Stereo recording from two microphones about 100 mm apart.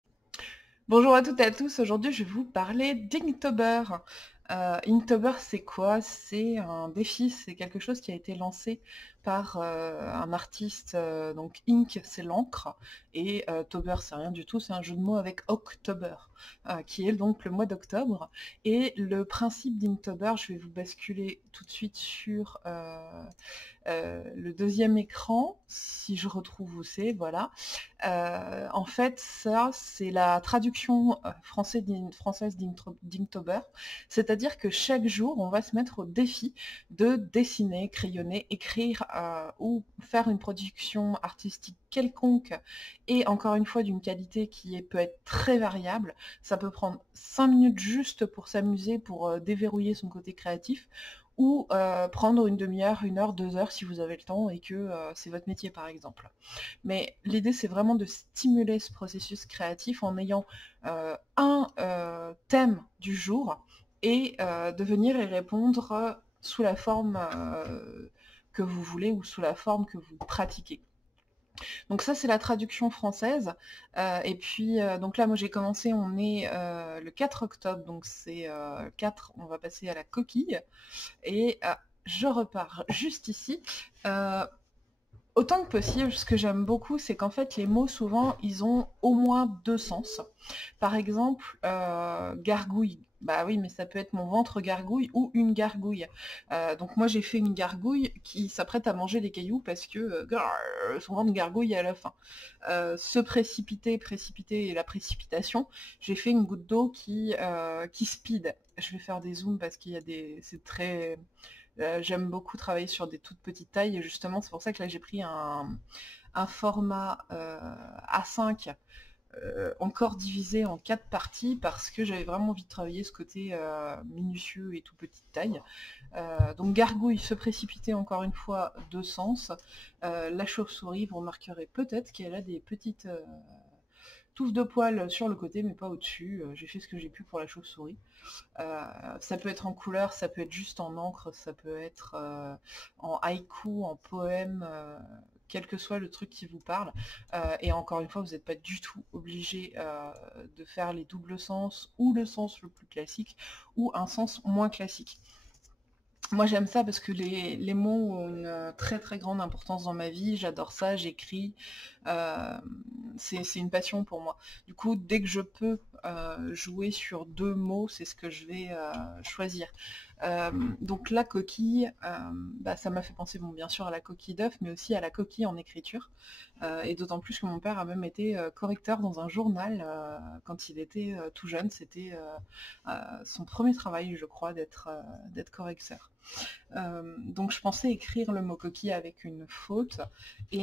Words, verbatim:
Bonjour à toutes et à tous, aujourd'hui je vais vous parler d'Inktober. Euh, Inktober c'est quoi? C'est un défi, c'est quelque chose qui a été lancé par euh, un artiste, euh, donc Ink c'est l'encre, et euh, Tober c'est rien du tout, c'est un jeu de mots avec October, euh, qui est donc le mois d'octobre. Et le principe d'Inktober, je vais vous basculer tout de suite sur euh, euh, le deuxième écran, si je retrouve où c'est, voilà. Euh, en fait ça c'est la traduction française d'Inktober, c'est-à-dire que chaque jour on va se mettre au défi de dessiner, crayonner, écrire euh, ou faire une production artistique quelconque, et encore une fois d'une qualité qui est, peut être très variable. Ça peut prendre cinq minutes juste pour s'amuser, pour euh, déverrouiller son côté créatif, ou euh, prendre une demi-heure, une heure, deux heures si vous avez le temps et que euh, c'est votre métier par exemple. Mais l'idée c'est vraiment de stimuler ce processus créatif en ayant euh, un euh, thème du jour et euh, de venir y répondre sous la forme euh, que vous voulez ou sous la forme que vous pratiquez. Donc ça c'est la traduction française, euh, et puis euh, donc là moi j'ai commencé, on est euh, le quatre octobre, donc c'est euh, quatre, on va passer à la coquille, et euh, je repars juste ici. Euh, Autant que possible, ce que j'aime beaucoup, c'est qu'en fait les mots souvent ils ont au moins deux sens. Par exemple, euh, gargouille, bah oui mais ça peut être mon ventre gargouille ou une gargouille. Euh, donc moi j'ai fait une gargouille qui s'apprête à manger des cailloux parce que euh, son ventre gargouille à la fin. Euh, se précipiter, précipiter et la précipitation, j'ai fait une goutte d'eau qui, euh, qui speed. Je vais faire des zooms parce qu'il y a des... c'est très... Euh, j'aime beaucoup travailler sur des toutes petites tailles et justement c'est pour ça que là j'ai pris un, un format euh, A cinq euh, encore divisé en quatre parties parce que j'avais vraiment envie de travailler ce côté euh, minutieux et tout petite taille. Euh, donc gargouille, se précipiter, encore une fois deux sens. Euh, la chauve-souris, vous remarquerez peut-être qu'elle a des petites euh, touffes de poils sur le côté mais pas au-dessus. J'ai fait ce que j'ai pu pour la chauve-souris. Euh, ça peut être en couleur, ça peut être juste en encre, ça peut être euh, en haïku, en poème, euh, quel que soit le truc qui vous parle. Euh, et encore une fois, vous n'êtes pas du tout obligé euh, de faire les doubles sens ou le sens le plus classique ou un sens moins classique. Moi j'aime ça parce que les, les mots ont une très très grande importance dans ma vie, j'adore ça, j'écris, euh, c'est une passion pour moi. Du coup dès que je peux euh, jouer sur deux mots, c'est ce que je vais euh, choisir. Euh, donc la coquille, euh, bah, ça m'a fait penser bon, bien sûr à la coquille d'œuf, mais aussi à la coquille en écriture. Euh, et d'autant plus que mon père a même été euh, correcteur dans un journal euh, quand il était euh, tout jeune. C'était euh, euh, son premier travail, je crois, d'être euh, d'être correcteur. Euh, donc je pensais écrire le mot coquille avec une faute. Et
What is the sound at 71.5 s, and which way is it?
Speech, 5° right (ahead or behind).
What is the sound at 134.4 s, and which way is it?
Speech, 10° right (ahead or behind).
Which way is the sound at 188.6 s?
20° right (ahead or behind).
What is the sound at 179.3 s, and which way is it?
Speech, 5° right (ahead or behind).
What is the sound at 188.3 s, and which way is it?
Speech, 5° right (ahead or behind).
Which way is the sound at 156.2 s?
15° right (ahead or behind).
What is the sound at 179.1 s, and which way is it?
Speech, 20° right (ahead or behind).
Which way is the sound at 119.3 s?
Centre (ahead or behind).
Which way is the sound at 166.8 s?
5° right (ahead or behind).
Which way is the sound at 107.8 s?
20° right (ahead or behind).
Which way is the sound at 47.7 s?
5° right (ahead or behind).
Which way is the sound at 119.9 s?
15° right (ahead or behind).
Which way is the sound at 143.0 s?
5° right (ahead or behind).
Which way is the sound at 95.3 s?
5° right (ahead or behind).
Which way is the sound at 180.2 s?
15° right (ahead or behind).